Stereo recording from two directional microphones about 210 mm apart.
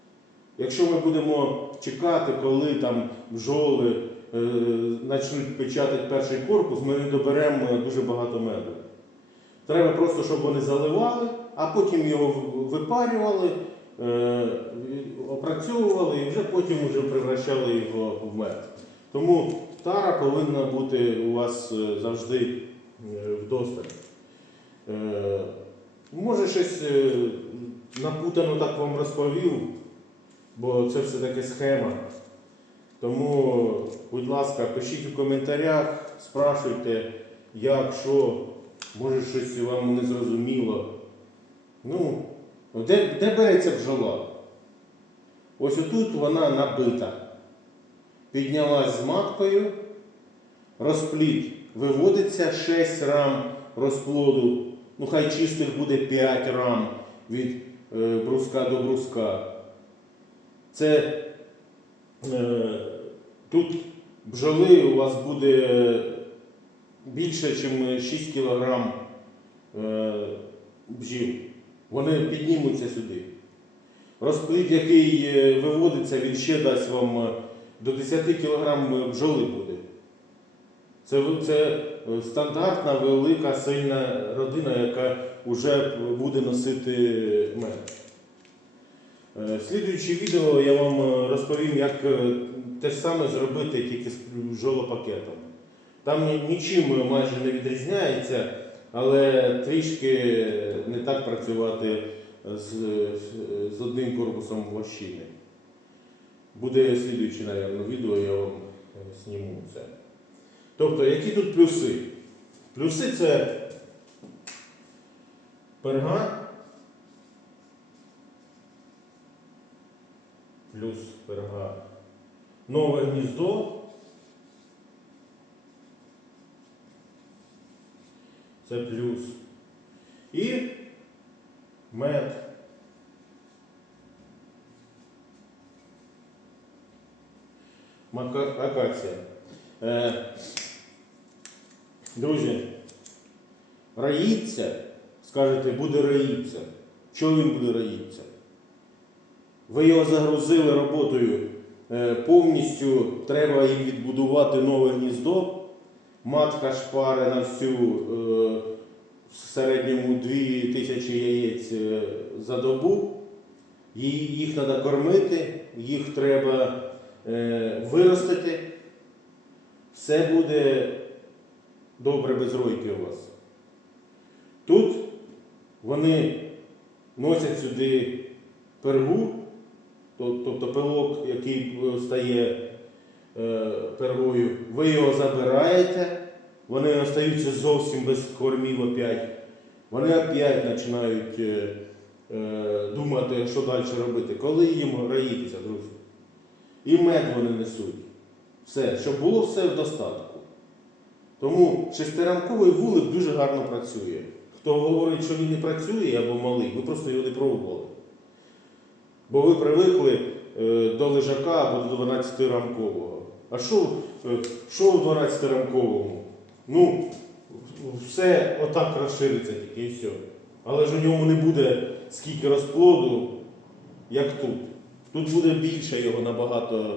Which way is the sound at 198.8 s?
15° left (ahead or behind).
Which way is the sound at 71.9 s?
15° left (ahead or behind).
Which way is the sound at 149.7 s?
15° left (ahead or behind).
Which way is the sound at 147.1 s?
20° left (ahead or behind).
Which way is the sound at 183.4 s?
15° left (ahead or behind).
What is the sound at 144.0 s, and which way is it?
A man's voice, 20° left (ahead or behind).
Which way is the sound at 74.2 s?
15° left (ahead or behind).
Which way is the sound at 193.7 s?
15° left (ahead or behind).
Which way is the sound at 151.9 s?
15° left (ahead or behind).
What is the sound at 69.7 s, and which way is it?
Speech, 15° left (ahead or behind).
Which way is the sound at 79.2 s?
15° left (ahead or behind).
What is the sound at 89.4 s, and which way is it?
Speech, 15° left (ahead or behind).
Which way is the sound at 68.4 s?
15° left (ahead or behind).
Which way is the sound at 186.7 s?
15° left (ahead or behind).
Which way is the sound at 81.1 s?
15° left (ahead or behind).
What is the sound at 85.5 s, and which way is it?
Speech, 15° left (ahead or behind).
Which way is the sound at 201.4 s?
15° left (ahead or behind).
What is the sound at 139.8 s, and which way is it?
A man's voice, 20° left (ahead or behind).